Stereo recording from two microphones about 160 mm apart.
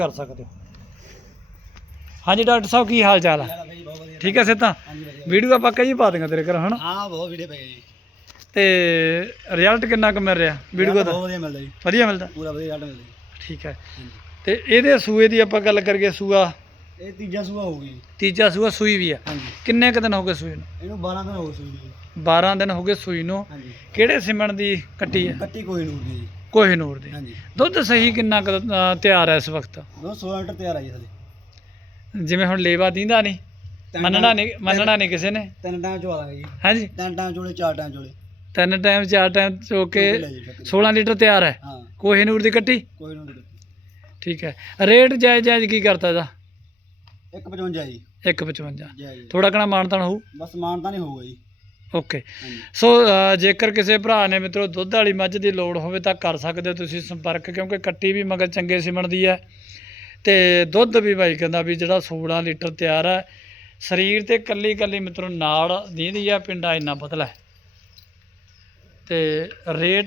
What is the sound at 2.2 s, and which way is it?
A man's voice, 15° right (ahead or behind).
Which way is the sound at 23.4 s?
10° right (ahead or behind).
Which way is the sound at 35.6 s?
70° right (ahead or behind).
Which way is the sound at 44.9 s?
30° right (ahead or behind).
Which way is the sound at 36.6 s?
20° right (ahead or behind).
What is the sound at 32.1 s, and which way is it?
A man's voice, 10° right (ahead or behind).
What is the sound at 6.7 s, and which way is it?
A man's voice, 20° right (ahead or behind).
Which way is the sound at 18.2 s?
15° right (ahead or behind).